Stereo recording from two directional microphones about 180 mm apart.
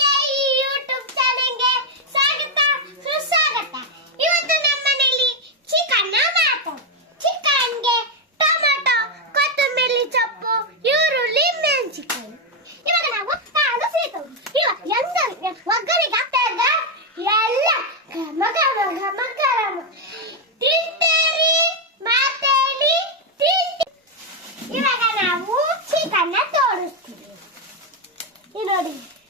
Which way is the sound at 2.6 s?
25° right (ahead or behind).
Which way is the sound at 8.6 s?
65° right (ahead or behind).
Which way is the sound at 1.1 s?
25° right (ahead or behind).